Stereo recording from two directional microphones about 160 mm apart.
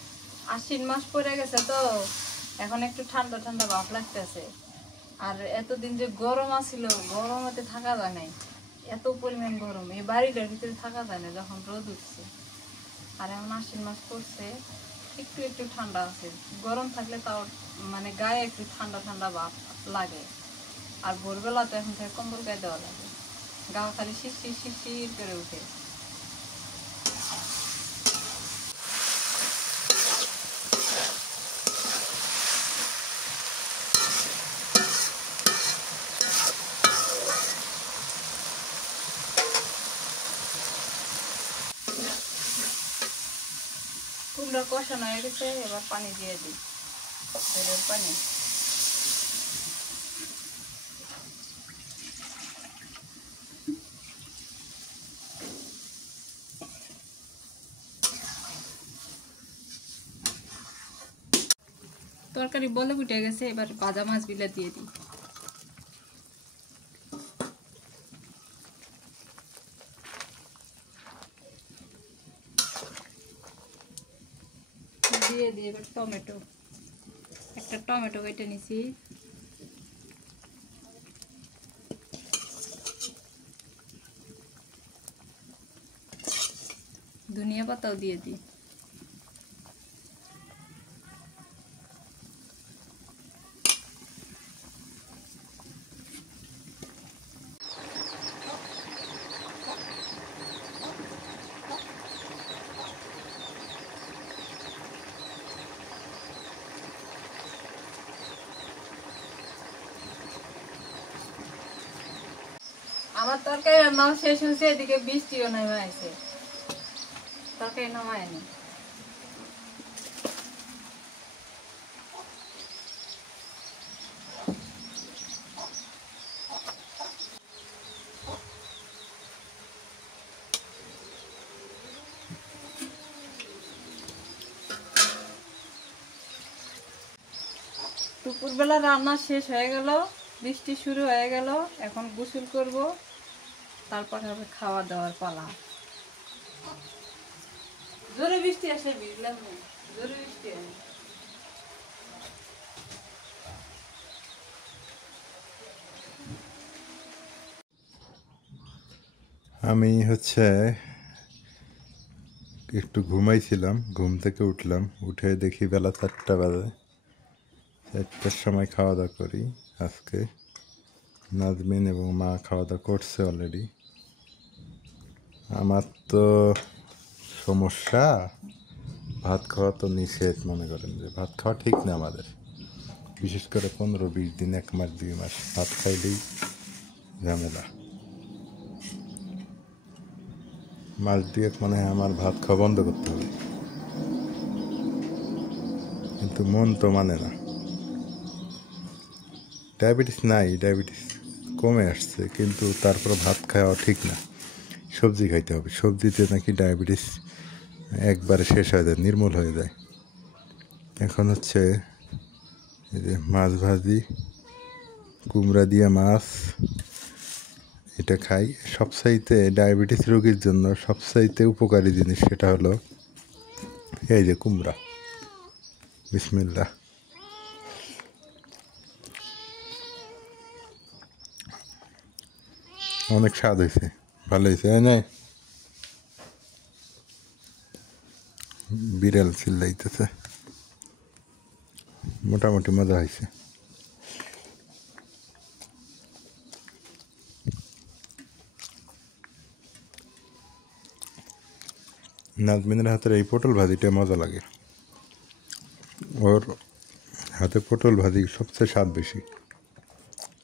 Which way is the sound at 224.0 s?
65° left (ahead or behind).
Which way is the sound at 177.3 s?
35° left (ahead or behind).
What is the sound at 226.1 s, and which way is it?
Speech, 90° left.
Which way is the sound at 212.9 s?
65° left (ahead or behind).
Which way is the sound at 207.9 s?
75° left (ahead or behind).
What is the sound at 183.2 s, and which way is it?
Speech, 45° left (ahead or behind).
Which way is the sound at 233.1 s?
80° left.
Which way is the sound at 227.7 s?
55° left (ahead or behind).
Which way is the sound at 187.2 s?
55° left (ahead or behind).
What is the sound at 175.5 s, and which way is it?
Speech, 50° left (ahead or behind).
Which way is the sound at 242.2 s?
75° left (ahead or behind).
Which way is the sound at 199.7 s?
60° left (ahead or behind).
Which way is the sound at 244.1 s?
50° left (ahead or behind).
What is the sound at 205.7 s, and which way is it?
Speech, 80° left.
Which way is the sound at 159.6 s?
50° left (ahead or behind).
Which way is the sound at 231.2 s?
90° left.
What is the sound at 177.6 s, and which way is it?
Speech, 50° left (ahead or behind).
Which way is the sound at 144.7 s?
15° right (ahead or behind).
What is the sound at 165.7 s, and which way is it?
Speech, 45° left (ahead or behind).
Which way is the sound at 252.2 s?
65° left (ahead or behind).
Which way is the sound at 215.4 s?
75° left (ahead or behind).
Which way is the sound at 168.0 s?
60° left (ahead or behind).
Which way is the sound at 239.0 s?
90° left.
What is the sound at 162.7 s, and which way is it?
Speech, 60° left (ahead or behind).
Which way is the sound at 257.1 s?
80° left.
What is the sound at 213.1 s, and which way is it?
Speech, 65° left (ahead or behind).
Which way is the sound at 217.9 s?
70° left (ahead or behind).